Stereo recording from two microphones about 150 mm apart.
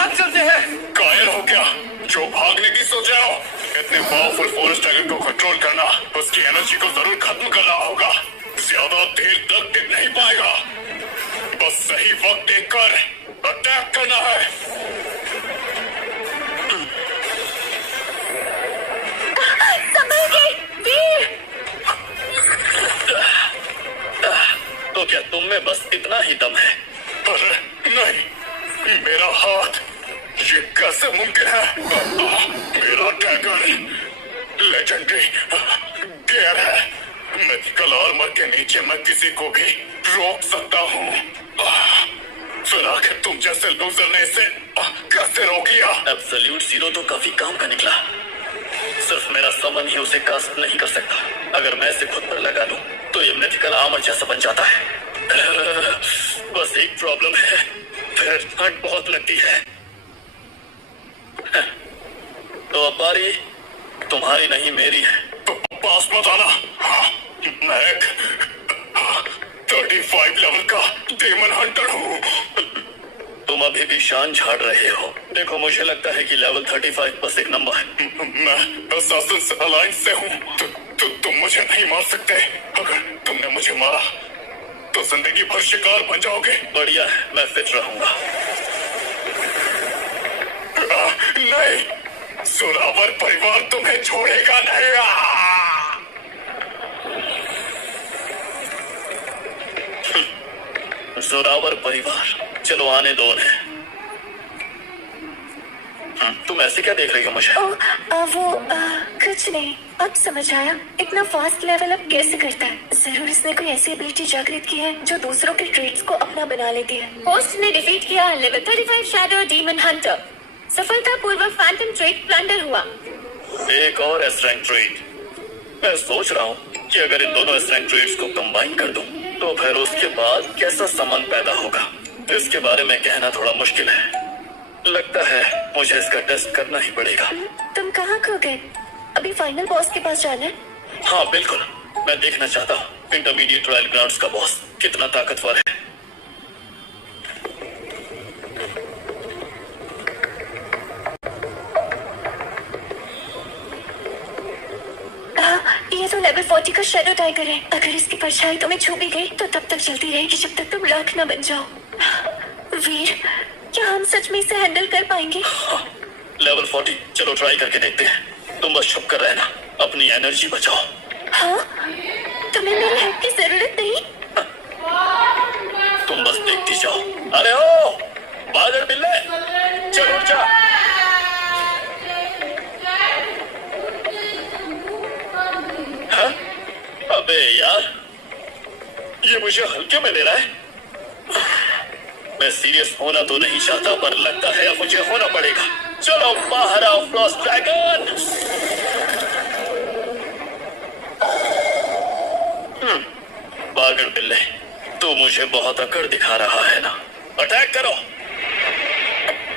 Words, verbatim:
चलते हैं। कायर हो क्या? जो भागने की सोच रहे हो? इतने पावरफुल फॉरेस्ट टाइगर को कंट्रोल करना, उसकी एनर्जी को जरूर खत्म करना होगा। ज्यादा देर तक टिक नहीं पाएगा। बस सही वक्त देखकर अटैक करना है। तो क्या तुम में बस इतना ही दम है? अरे नहीं, मेरा हाथ, ये कैसे मुमकिन है? मेरा टैगर लेजेंडरी गियर है। मिथिकल आर्मर के नीचे मैं किसी को भी रोक सकता हूँ। फिर आखिर तुम जैसे लूजर ने इसे कैसे रोक लिया? एब्सोल्यूट जीरो तो काफी काम का निकला। सिर्फ मेरा समन ही उसे कास्ट नहीं कर सकता। अगर मैं इसे खुद पर लगा दूं तो ये मिथिकल आर्मर जैसा बन जाता है। बस एक प्रॉब्लम है, फिर ठंड बहुत लगती है। तो अब बारी तुम्हारी नहीं मेरी है। तो पास मत आना। मैं एक पैंतीस लेवल का डेमन हंटर हूँ। तुम अभी भी शान झाड़ रहे हो। देखो, मुझे लगता है कि लेवल पैंतीस बस एक नंबर है। मैं असासिन्स अलायंस से हूँ। तु, तु, तुम मुझे नहीं मार सकते। अगर तुमने मुझे मारा तो जिंदगी भर शिकार बन जाओगे। बढ़िया है, मैं फिट रहूंगा। नहीं, जोरावर परिवार तुम्हें छोड़ेगा नहीं। जोरावर परिवार, चलो आने दो उन्हें। तुम ऐसे क्या देख रही हो मुझे? ओ, आ, वो आ, कुछ नहीं, अब समझ आया इतना फास्ट लेवल अप कैसे करता है। जरूर इसने कोई ऐसी एबिलिटी जागृत की है जो दूसरों के ट्रेड्स को अपना बना लेती है। होस्ट ने डिफीट किया लेवल पैंतीस शैडो डीमन हंटर। सफलतापूर्वक फैंटम ट्रेड प्लंडर हुआ। एक और एस रैंक ट्रेड। मैं सोच रहा हूँ कि अगर इन दोनों एस रैंक ट्रेड्स को कंबाइन कर दूं तो फिर उसके बाद कैसा सामान पैदा होगा, इसके बारे में कहना थोड़ा मुश्किल है। लगता है मुझे इसका टेस्ट करना ही पड़ेगा। तुम कहाँ खो गए? अभी फाइनल बॉस के पास जाना है? हाँ बिल्कुल, मैं देखना चाहता हूँ इंटरमीडिएट ट्रायल ग्राउंड्स का बॉस कितना ताकतवर है। ये तो लेवल चालीस का शैडो टाइगर है। अगर इसकी परछाई तुम्हें छू भी गई तो तब तक चलती रहेगी जब तक तुम लाख न बन जाओ। वीर, क्या हम सच में इसे हैंडल कर पाएंगे? हाँ, लेवल चालीस, चलो ट्राई करके देखते हैं। तुम बस छुप कर रहना, अपनी एनर्जी बचाओ। हाँ, तुम्हें मेरी हेल्प की जरूरत नहीं। तुम बस देखती जाओ। अरे ओ बादल बिल्ले, चलो उठ जा। हाँ? अबे यार, ये मुझे हल्के में ले रहा है। मैं सीरियस होना तो नहीं चाहता, पर लगता है अब मुझे होना पड़ेगा। चलो बाहर आओ फ्रॉस्ट ड्रैगन। हम्म, बागड़ बिल्ले, तू मुझे बहुत अकड़ दिखा रहा है ना। अटैक करो।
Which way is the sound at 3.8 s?
25° left (ahead or behind).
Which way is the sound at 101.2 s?
15° left (ahead or behind).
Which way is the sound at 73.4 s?
20° left (ahead or behind).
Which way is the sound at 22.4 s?
25° left (ahead or behind).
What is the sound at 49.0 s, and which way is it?
Speech, 20° left (ahead or behind).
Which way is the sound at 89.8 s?
20° left (ahead or behind).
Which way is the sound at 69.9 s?
20° left (ahead or behind).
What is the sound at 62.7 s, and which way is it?
A man's voice, 20° left (ahead or behind).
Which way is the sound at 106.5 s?
20° left (ahead or behind).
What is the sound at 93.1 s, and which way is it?
Radio, 20° left (ahead or behind).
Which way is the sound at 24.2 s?
20° left (ahead or behind).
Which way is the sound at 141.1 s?
20° left (ahead or behind).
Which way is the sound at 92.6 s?
20° left (ahead or behind).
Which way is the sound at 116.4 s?
20° left (ahead or behind).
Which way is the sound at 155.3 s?
20° left (ahead or behind).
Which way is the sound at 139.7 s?
20° left (ahead or behind).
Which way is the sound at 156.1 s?
20° left (ahead or behind).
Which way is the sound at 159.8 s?
45° left (ahead or behind).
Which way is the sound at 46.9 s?
20° left (ahead or behind).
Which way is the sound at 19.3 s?
20° left (ahead or behind).